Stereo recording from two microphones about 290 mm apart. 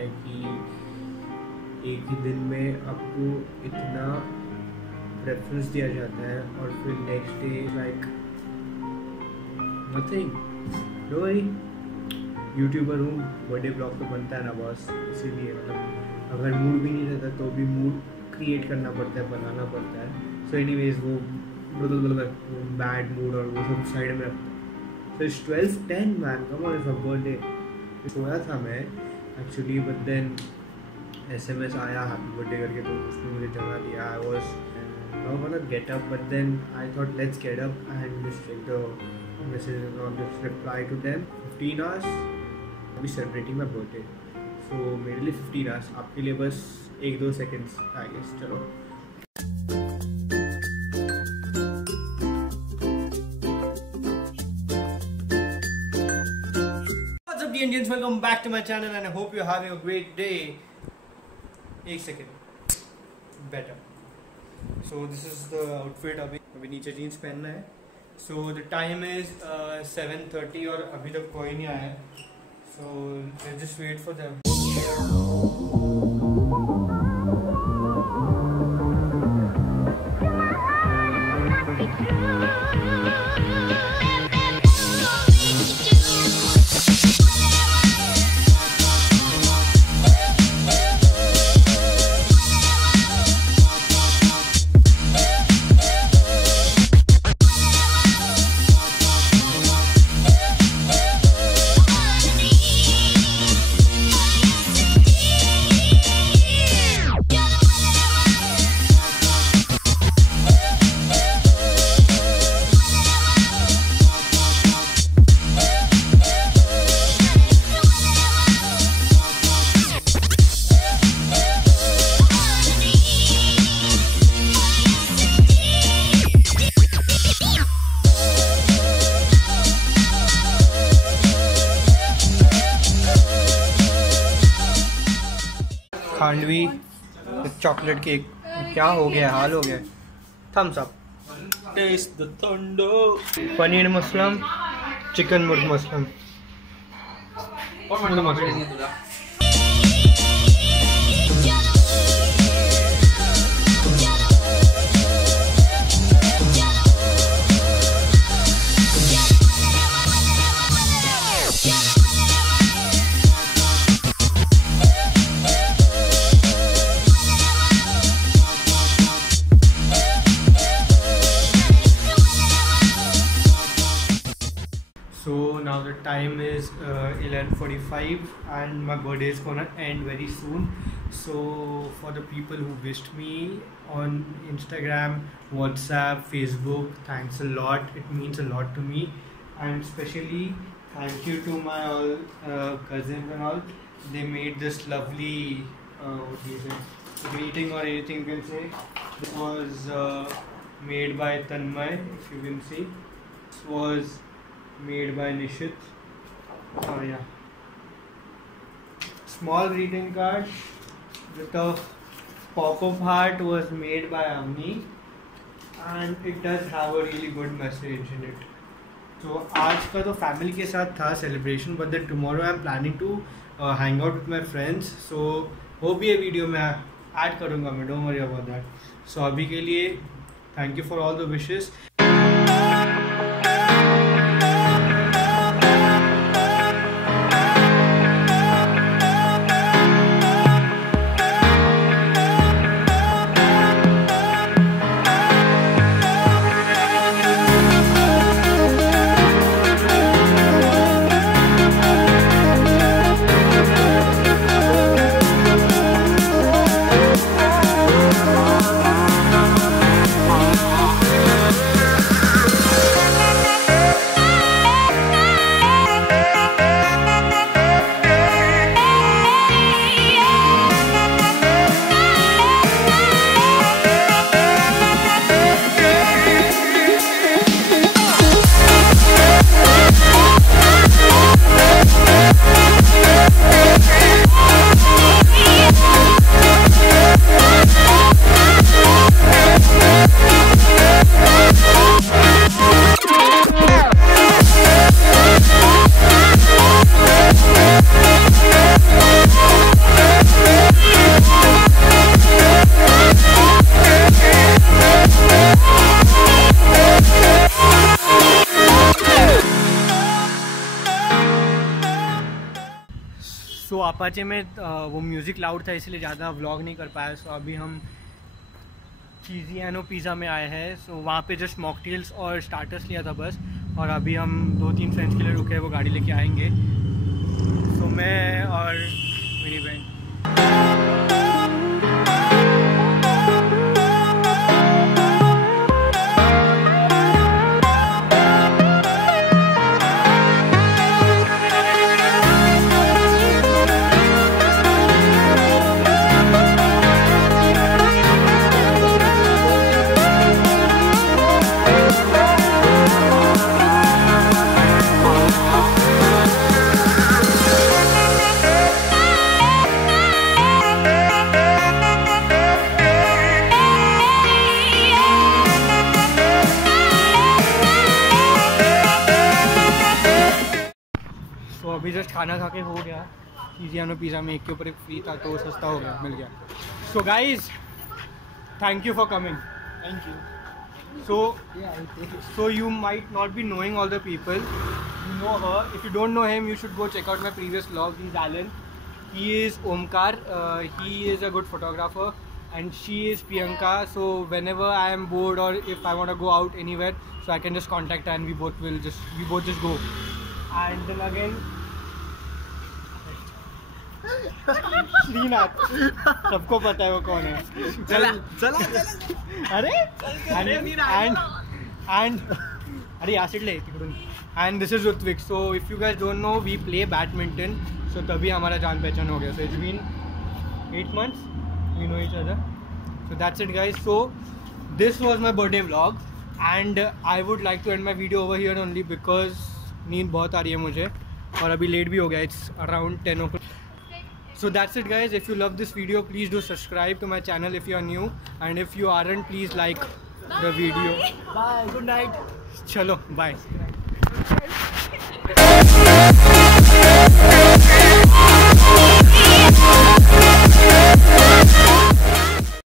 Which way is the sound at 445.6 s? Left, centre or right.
Centre.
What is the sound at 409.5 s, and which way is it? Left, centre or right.
Speech, centre.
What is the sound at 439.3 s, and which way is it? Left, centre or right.
Speech, left.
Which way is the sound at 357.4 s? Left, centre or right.
Centre.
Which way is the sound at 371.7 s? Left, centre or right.
Centre.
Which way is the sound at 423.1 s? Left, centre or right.
Centre.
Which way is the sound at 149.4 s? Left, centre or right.
Centre.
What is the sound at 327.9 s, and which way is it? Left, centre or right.
Speech, centre.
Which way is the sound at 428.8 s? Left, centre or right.
Centre.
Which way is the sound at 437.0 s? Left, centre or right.
Left.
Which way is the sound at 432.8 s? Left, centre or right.
Centre.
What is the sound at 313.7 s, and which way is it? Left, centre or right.
Speech, centre.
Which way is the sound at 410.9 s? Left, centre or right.
Centre.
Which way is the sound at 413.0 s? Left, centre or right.
Centre.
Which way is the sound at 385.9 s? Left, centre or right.
Centre.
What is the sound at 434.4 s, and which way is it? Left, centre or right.
Speech, left.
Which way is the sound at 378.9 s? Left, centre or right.
Left.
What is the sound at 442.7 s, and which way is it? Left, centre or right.
Speech, centre.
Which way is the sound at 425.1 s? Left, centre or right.
Centre.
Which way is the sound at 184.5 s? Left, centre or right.
Centre.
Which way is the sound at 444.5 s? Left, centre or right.
Left.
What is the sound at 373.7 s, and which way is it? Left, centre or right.
Speech, centre.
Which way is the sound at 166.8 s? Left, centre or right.
Centre.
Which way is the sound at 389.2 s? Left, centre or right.
Centre.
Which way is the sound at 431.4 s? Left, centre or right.
Left.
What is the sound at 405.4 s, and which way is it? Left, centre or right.
Speech, left.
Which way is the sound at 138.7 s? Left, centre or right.
Centre.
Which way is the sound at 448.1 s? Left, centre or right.
Centre.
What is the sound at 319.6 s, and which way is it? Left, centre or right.
Speech, centre.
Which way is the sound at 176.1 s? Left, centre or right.
Centre.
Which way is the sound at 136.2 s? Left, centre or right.
Centre.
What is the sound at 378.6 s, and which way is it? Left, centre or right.
Speech, centre.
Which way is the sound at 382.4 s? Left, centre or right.
Centre.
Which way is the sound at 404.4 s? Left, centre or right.
Left.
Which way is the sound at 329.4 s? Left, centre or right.
Left.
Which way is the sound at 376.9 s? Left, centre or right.
Centre.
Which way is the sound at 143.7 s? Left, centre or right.
Centre.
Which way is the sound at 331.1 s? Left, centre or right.
Centre.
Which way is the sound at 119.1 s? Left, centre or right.
Centre.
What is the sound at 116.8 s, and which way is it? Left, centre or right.
Music, centre.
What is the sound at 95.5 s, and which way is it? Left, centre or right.
Music, centre.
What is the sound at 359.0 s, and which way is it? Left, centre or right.
Music, centre.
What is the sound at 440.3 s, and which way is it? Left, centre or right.
Speech, left.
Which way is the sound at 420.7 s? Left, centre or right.
Centre.